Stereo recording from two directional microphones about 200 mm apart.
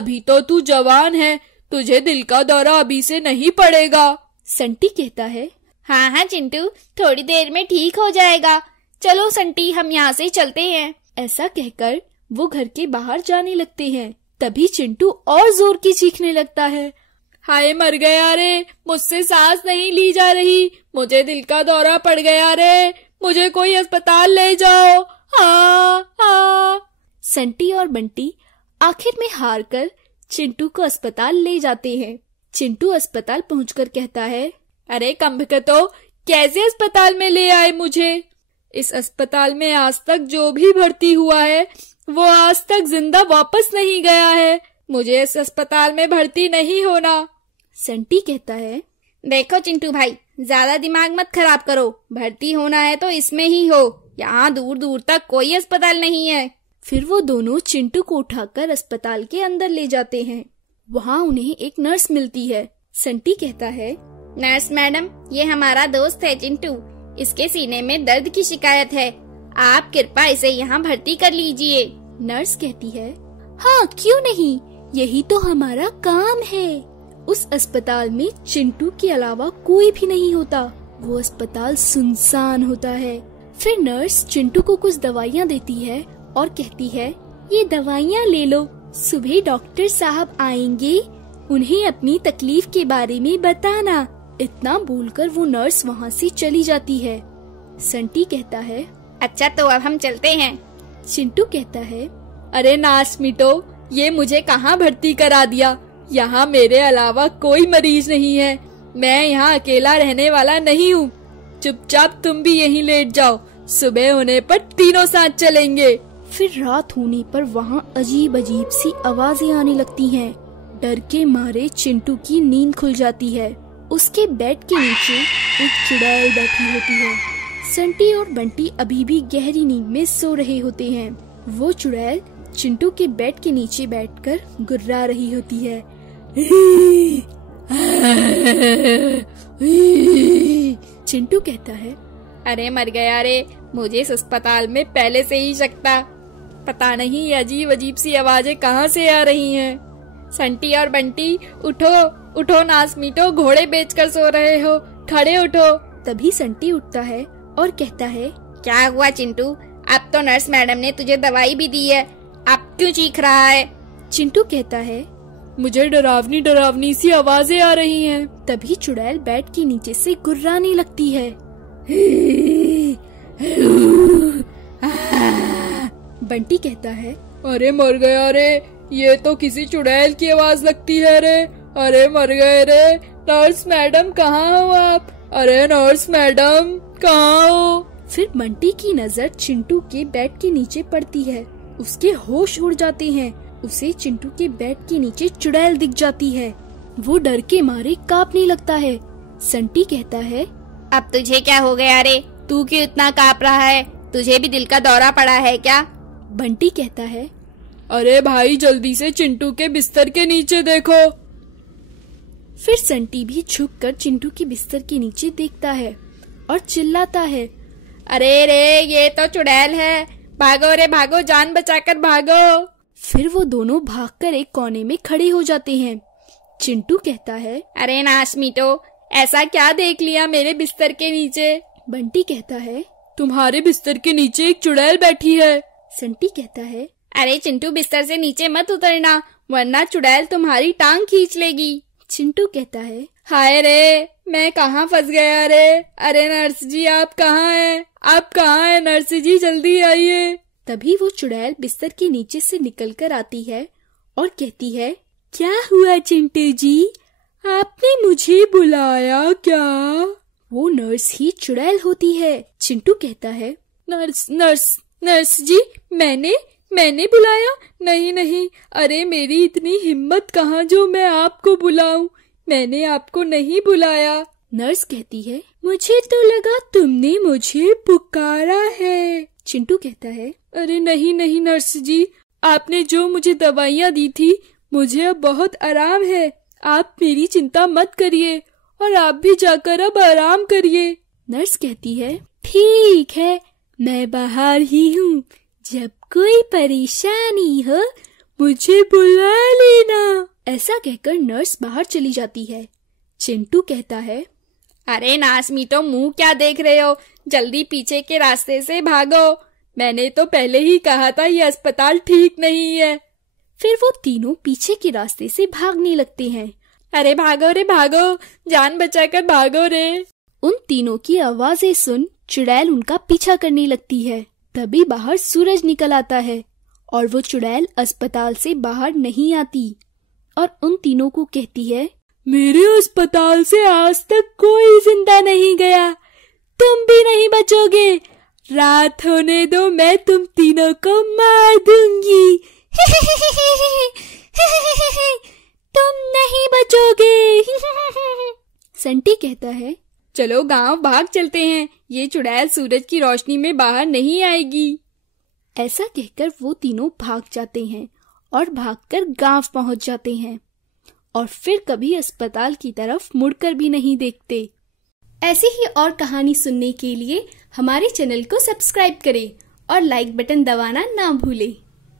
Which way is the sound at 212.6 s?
40° right (ahead or behind).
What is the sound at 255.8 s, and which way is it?
A woman's voice, 45° right (ahead or behind).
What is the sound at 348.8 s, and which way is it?
A woman's voice, 40° right (ahead or behind).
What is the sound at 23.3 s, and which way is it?
A woman's voice, 35° right (ahead or behind).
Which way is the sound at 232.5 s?
45° right (ahead or behind).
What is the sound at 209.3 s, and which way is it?
A woman's voice, 45° right (ahead or behind).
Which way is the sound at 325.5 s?
35° right (ahead or behind).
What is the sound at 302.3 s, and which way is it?
A woman's voice, 45° right (ahead or behind).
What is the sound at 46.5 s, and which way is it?
A woman's voice, 40° right (ahead or behind).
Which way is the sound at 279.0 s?
45° right (ahead or behind).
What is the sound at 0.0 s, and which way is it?
Speech, 35° right (ahead or behind).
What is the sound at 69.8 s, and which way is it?
A woman's voice, 45° right (ahead or behind).